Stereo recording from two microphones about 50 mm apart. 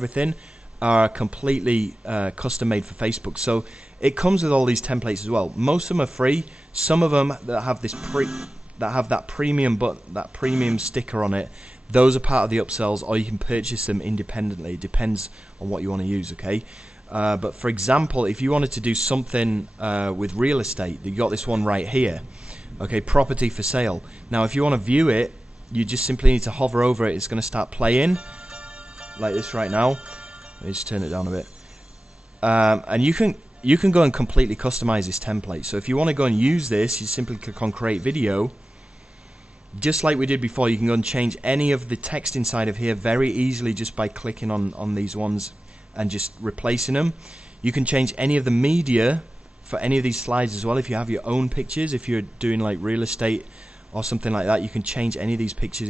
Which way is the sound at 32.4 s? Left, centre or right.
Right.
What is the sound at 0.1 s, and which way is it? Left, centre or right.
Speech, right.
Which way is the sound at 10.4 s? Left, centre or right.
Centre.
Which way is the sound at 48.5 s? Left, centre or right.
Centre.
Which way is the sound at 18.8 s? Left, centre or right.
Right.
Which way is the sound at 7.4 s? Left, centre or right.
Right.